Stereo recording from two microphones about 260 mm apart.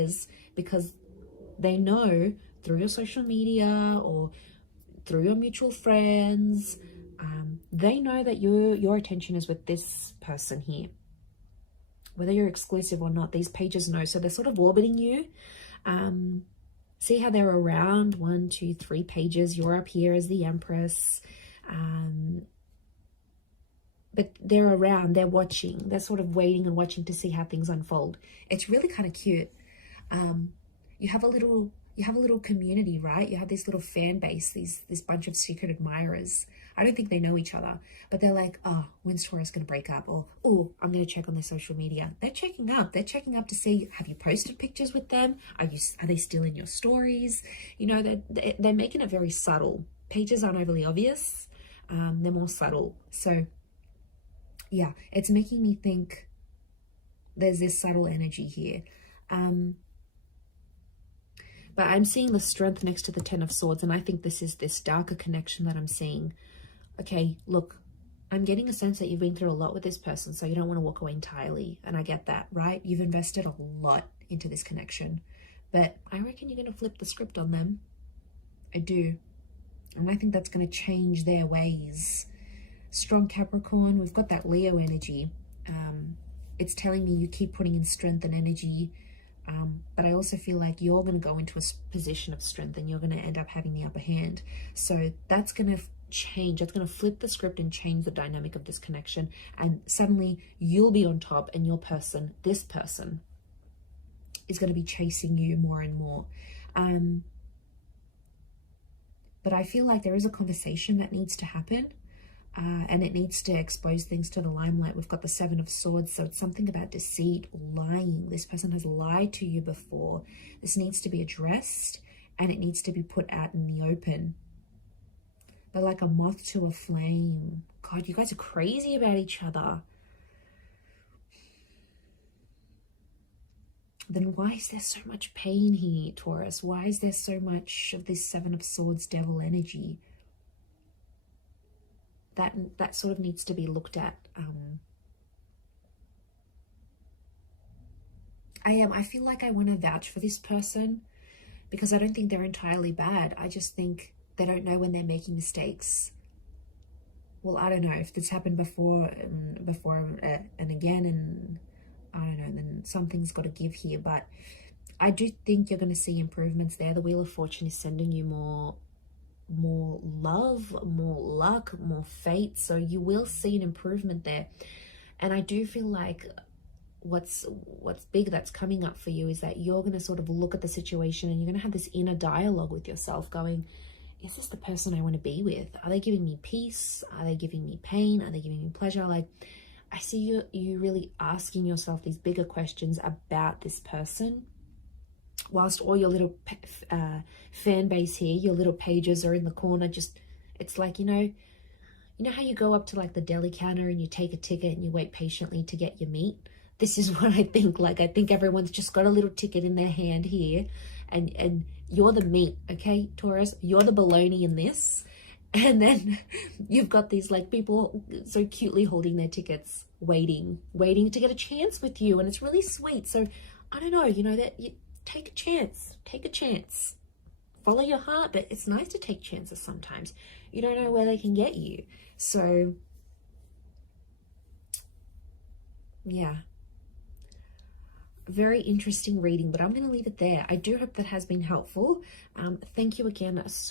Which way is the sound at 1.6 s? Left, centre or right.
Left.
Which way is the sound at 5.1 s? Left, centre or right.
Left.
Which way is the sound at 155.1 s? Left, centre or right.
Left.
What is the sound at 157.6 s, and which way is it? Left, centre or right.
Speech, left.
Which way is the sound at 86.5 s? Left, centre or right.
Left.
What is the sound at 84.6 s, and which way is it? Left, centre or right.
Speech, left.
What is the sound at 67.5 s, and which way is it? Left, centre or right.
Speech, left.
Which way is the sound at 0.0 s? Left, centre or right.
Left.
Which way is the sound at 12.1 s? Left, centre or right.
Left.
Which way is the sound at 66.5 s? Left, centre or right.
Left.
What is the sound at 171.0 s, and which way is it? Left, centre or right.
Speech, left.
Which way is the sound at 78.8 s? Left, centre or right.
Left.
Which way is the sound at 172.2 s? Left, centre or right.
Left.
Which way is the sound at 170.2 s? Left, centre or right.
Left.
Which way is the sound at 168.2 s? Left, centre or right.
Left.